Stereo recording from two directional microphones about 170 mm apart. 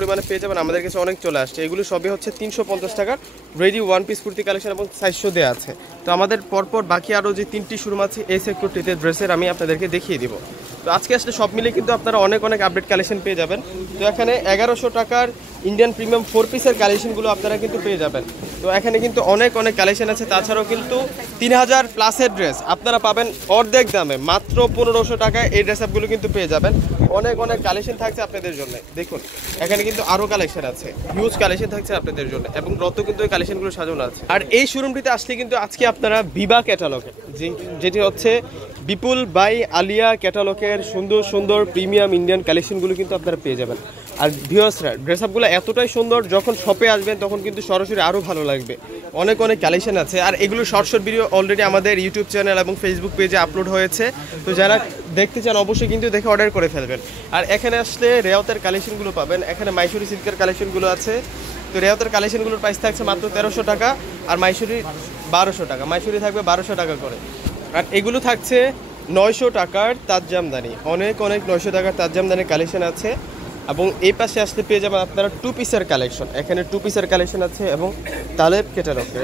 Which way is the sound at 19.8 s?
5° right (ahead or behind).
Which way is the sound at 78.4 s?
5° left (ahead or behind).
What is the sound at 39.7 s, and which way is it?
Speech, 5° left (ahead or behind).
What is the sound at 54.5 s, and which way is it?
Speech, 25° left (ahead or behind).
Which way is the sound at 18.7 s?
15° left (ahead or behind).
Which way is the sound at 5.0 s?
30° left (ahead or behind).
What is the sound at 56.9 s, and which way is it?
Speech, centre (ahead or behind).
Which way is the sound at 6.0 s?
10° left (ahead or behind).